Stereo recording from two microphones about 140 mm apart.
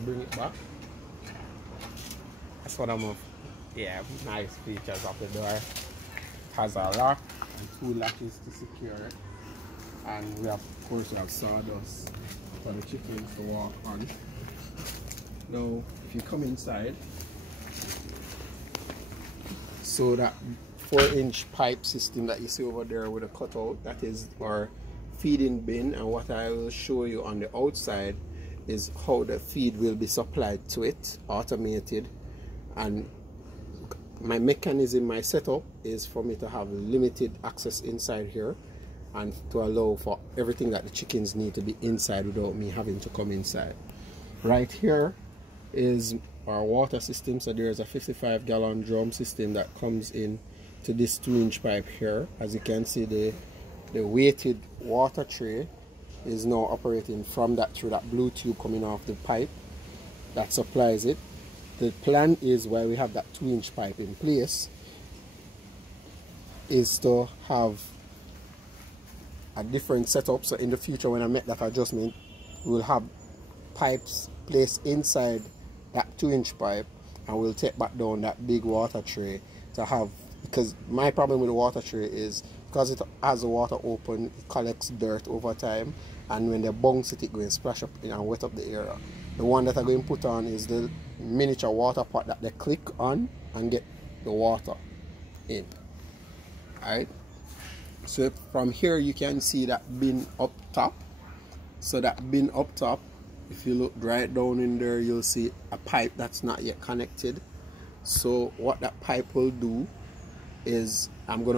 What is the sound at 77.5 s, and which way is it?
Speech, 30° right (ahead or behind).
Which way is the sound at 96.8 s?
25° right (ahead or behind).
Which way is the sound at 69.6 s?
35° right (ahead or behind).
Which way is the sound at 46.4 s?
60° right (ahead or behind).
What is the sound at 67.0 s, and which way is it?
Speech, 40° right (ahead or behind).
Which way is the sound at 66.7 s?
40° right (ahead or behind).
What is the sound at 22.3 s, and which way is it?
Speech, 25° right (ahead or behind).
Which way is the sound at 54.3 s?
35° right (ahead or behind).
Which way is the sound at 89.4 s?
25° right (ahead or behind).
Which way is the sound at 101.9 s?
25° right (ahead or behind).